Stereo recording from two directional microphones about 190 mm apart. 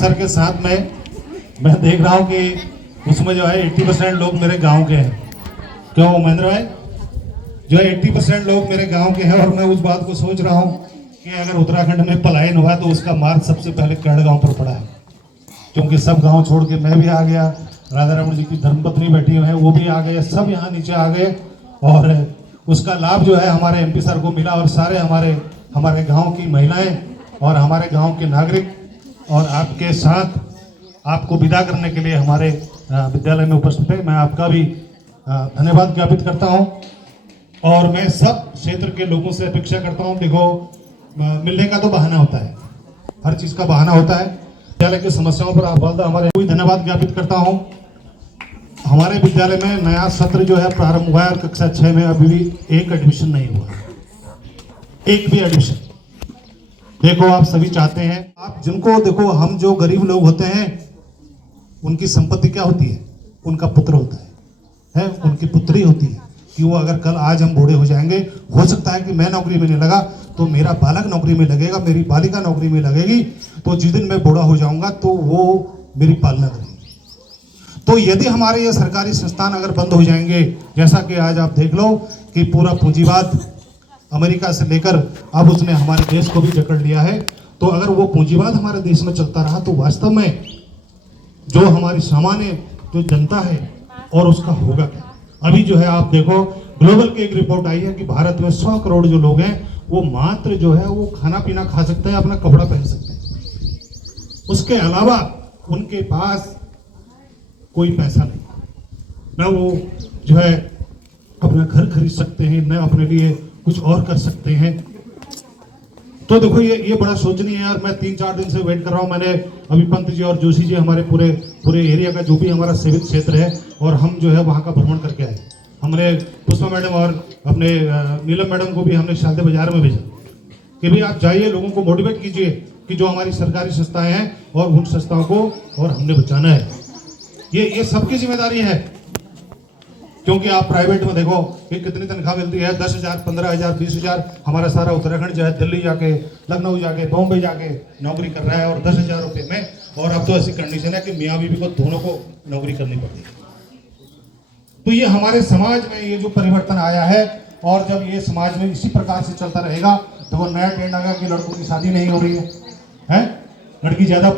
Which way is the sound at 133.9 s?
25° right (ahead or behind).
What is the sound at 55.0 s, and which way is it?
A man's voice, 20° right (ahead or behind).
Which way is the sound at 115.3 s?
25° left (ahead or behind).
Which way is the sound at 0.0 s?
25° right (ahead or behind).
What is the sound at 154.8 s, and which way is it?
A man's voice, 50° right (ahead or behind).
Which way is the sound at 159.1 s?
20° right (ahead or behind).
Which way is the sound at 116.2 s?
35° right (ahead or behind).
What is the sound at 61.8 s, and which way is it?
A man's voice, 20° right (ahead or behind).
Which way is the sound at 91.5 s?
25° right (ahead or behind).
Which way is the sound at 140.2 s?
25° right (ahead or behind).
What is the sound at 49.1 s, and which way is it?
A man's voice, 20° right (ahead or behind).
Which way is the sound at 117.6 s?
35° right (ahead or behind).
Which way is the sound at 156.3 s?
20° right (ahead or behind).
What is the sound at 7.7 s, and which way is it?
A man's voice, 55° right (ahead or behind).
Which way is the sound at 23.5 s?
30° right (ahead or behind).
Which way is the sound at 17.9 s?
30° right (ahead or behind).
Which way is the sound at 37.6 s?
55° right (ahead or behind).